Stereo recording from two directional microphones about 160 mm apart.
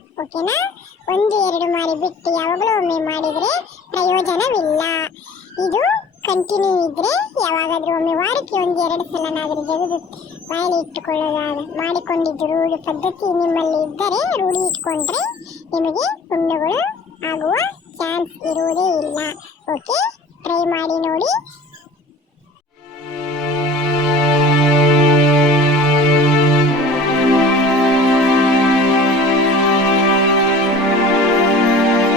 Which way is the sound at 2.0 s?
5° left (ahead or behind).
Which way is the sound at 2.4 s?
20° left (ahead or behind).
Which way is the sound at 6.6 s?
5° left (ahead or behind).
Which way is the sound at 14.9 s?
15° left (ahead or behind).